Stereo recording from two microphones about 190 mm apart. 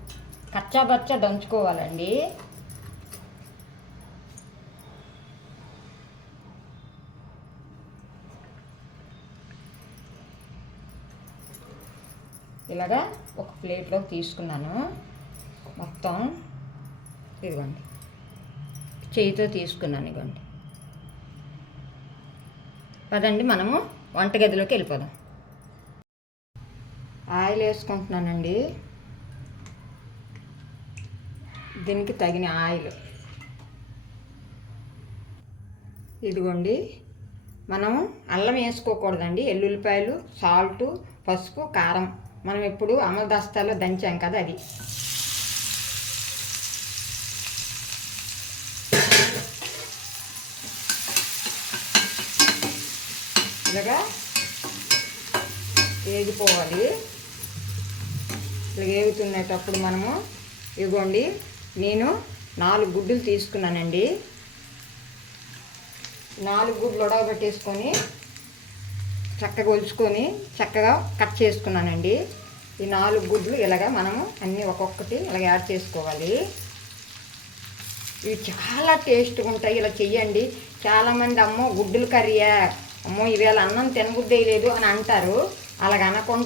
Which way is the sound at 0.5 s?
30° left (ahead or behind).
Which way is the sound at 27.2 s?
55° left (ahead or behind).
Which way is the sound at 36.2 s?
55° left (ahead or behind).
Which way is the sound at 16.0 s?
30° left (ahead or behind).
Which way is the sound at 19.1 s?
55° left (ahead or behind).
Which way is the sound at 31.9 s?
55° left (ahead or behind).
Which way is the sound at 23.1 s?
55° left (ahead or behind).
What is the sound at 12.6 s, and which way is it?
Speech, 30° left (ahead or behind).